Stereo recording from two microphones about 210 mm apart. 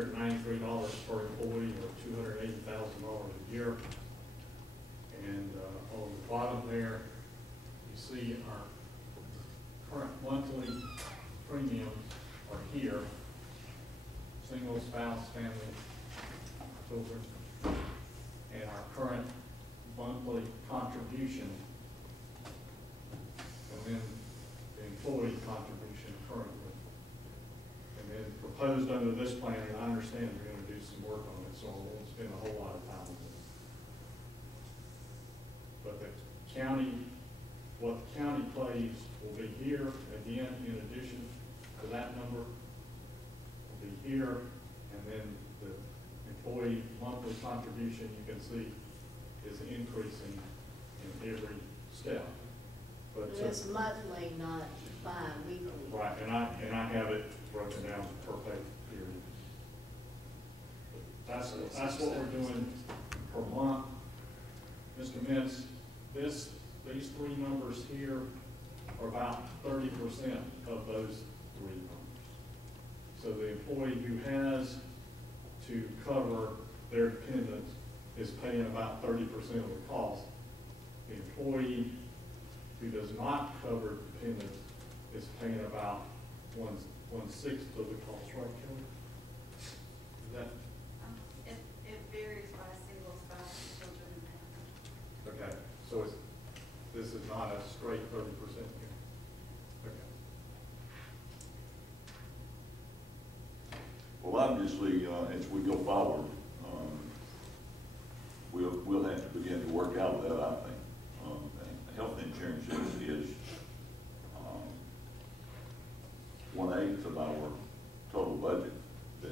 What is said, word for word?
ninety-three dollars per employee, or two hundred eighty thousand dollars a year. And uh, on the bottom there, you see our current monthly premiums are here. Single, spouse, family, children, and our current monthly contribution, and then the employee contribution currently. And then proposed under this plan, and I understand you're going to do some work on it, so I won't spend a whole lot of time on it. But the county, what the county pays will be here. Again, in addition to that number, will be here, and then the employee monthly contribution, you can see, is increasing in every step. But it's so, monthly, not bi-weekly. Right, and I and I have it broken down per pay period. But that's what, that's what we're doing per month. Mister Mintz, this these three numbers here are about thirty percent of those three numbers. So the employee who has to cover their dependents is paying about thirty percent of the cost. The employee who does not cover dependents is paying about one one sixth of the cost, right, Kelly? Is that? Um, it, it varies by single spouse and children and family. Okay, so it's, this is not a straight thirty percent here. Okay. Well, obviously, uh, as we go forward, um, we'll we'll have to begin to work out that, I think. Um, health insurance is, is um, one eighth of our total budget that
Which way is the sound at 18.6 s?
Centre (ahead or behind).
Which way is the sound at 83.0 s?
Centre (ahead or behind).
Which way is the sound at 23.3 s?
Centre (ahead or behind).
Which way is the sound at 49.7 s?
Centre (ahead or behind).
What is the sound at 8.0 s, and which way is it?
Speech, centre (ahead or behind).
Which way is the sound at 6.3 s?
5° right (ahead or behind).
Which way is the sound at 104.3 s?
Centre (ahead or behind).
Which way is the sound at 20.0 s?
5° right (ahead or behind).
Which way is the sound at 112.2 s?
Centre (ahead or behind).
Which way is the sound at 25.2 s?
Centre (ahead or behind).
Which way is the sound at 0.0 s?
Centre (ahead or behind).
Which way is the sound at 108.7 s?
5° right (ahead or behind).